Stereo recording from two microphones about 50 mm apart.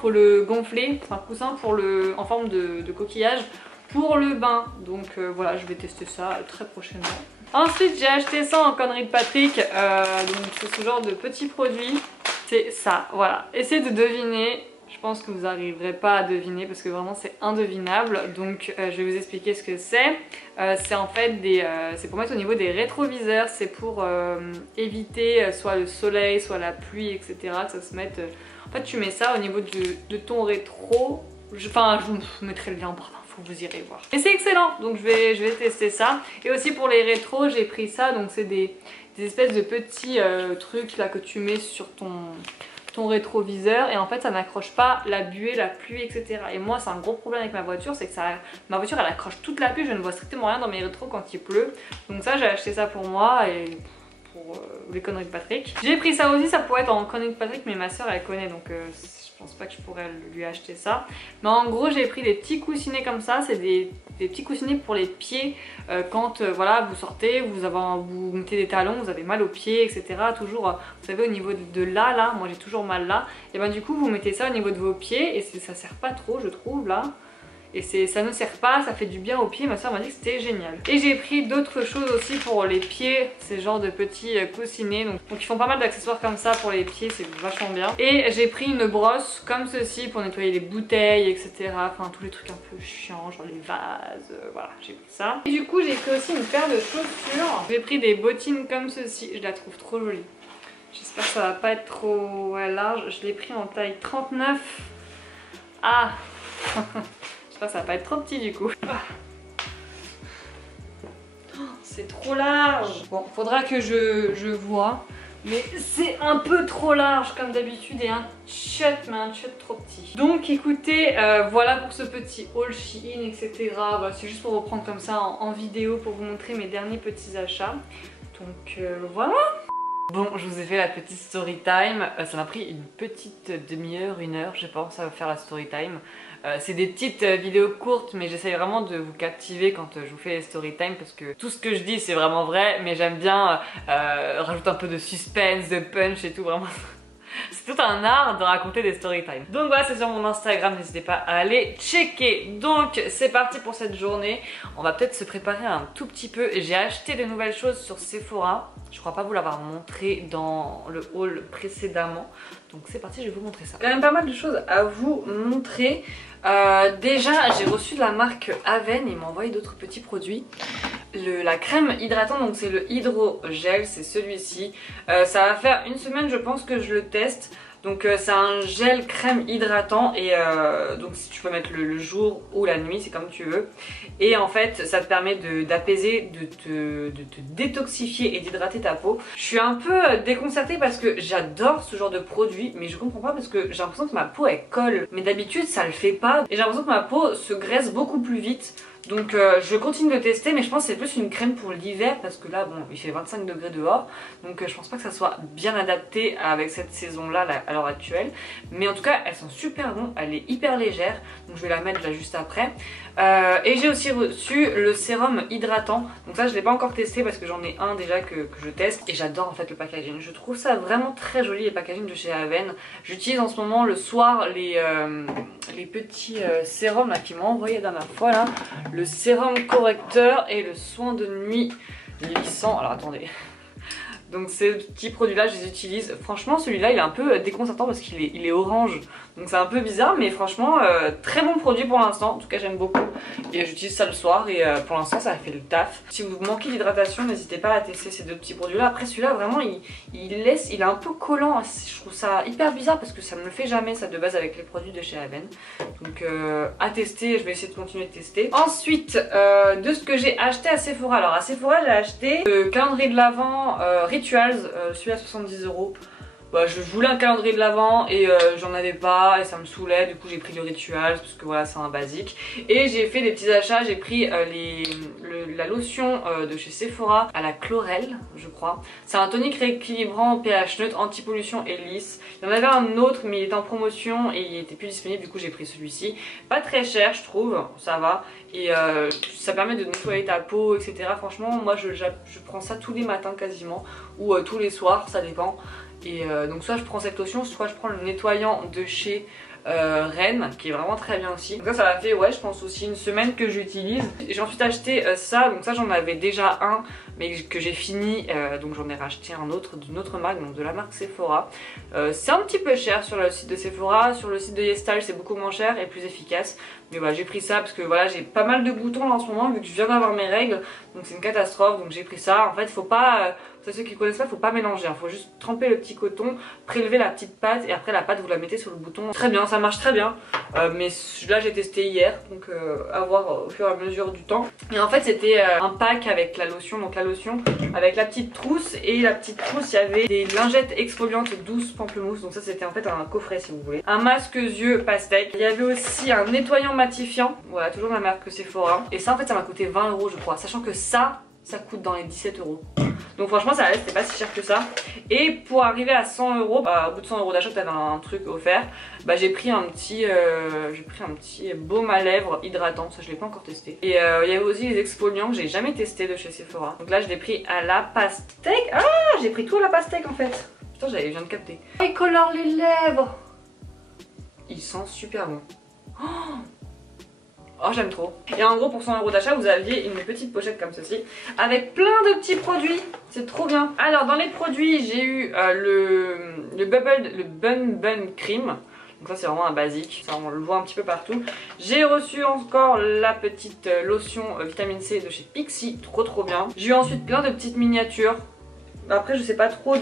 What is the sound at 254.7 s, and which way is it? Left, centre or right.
Speech, centre.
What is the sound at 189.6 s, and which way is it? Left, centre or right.
Speech, centre.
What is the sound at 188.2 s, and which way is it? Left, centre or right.
Speech, centre.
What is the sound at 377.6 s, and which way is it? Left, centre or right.
Speech, centre.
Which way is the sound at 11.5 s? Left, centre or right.
Centre.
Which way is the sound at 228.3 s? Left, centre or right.
Right.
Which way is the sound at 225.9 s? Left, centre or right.
Right.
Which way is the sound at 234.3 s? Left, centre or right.
Centre.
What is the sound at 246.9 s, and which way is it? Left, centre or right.
Speech, centre.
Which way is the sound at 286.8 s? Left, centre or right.
Centre.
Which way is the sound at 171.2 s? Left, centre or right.
Centre.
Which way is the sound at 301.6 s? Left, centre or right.
Centre.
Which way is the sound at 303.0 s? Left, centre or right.
Right.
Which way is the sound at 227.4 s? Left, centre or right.
Centre.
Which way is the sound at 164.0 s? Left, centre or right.
Centre.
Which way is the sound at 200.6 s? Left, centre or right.
Centre.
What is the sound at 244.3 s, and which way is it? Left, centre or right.
Speech, centre.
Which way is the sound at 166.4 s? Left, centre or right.
Centre.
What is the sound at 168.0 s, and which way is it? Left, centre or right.
Speech, centre.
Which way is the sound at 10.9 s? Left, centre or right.
Centre.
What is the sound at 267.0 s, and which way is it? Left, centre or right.
Speech, centre.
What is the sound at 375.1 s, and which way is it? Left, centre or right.
Speech, centre.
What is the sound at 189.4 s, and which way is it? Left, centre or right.
Speech, centre.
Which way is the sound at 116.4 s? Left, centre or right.
Centre.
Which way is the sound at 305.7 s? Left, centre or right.
Centre.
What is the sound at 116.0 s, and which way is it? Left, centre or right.
Speech, right.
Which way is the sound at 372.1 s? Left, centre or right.
Centre.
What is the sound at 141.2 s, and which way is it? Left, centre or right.
Speech, centre.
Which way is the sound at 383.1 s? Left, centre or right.
Centre.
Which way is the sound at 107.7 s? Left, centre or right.
Centre.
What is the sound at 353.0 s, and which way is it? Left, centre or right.
Speech, centre.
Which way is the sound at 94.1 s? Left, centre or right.
Centre.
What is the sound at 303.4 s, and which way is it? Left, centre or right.
Speech, right.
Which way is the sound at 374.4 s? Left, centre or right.
Centre.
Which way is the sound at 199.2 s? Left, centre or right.
Centre.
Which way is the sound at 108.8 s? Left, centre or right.
Centre.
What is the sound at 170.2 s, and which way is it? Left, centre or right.
Speech, centre.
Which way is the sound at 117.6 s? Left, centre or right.
Centre.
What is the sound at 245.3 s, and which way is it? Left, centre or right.
Speech, centre.